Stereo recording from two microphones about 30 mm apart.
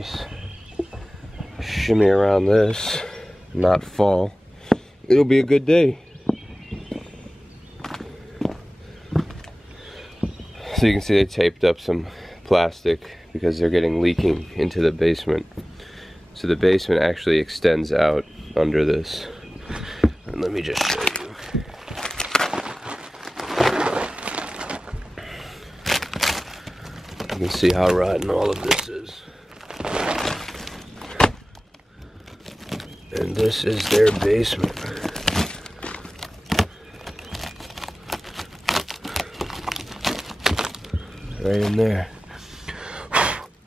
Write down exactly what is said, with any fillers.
Shimmy around this, not fall. It'll be a good day. So you can see they taped up some plastic because they're getting leaking into the basement. So the basement actually extends out under this. And let me just show you. You can see how rotten all of this is. And this is their basement. Right in there.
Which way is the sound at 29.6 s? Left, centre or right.
Right.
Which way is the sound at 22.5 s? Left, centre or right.
Right.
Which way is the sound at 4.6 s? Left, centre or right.
Left.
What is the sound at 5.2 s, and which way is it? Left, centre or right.
A man's voice, centre.